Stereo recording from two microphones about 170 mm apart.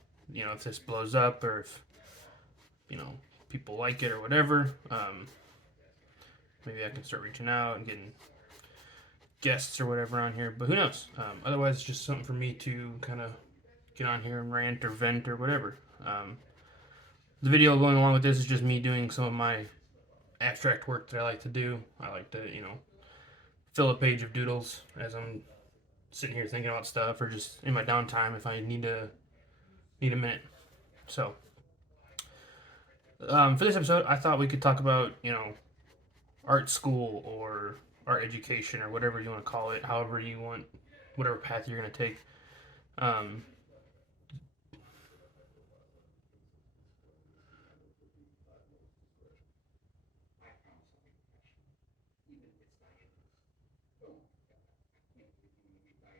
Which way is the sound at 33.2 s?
25° right (ahead or behind).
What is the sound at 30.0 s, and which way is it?
Speech, 35° right (ahead or behind).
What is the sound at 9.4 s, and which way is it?
Speech, 30° right (ahead or behind).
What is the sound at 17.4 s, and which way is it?
Speech, 30° right (ahead or behind).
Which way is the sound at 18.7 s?
25° right (ahead or behind).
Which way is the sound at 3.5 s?
30° right (ahead or behind).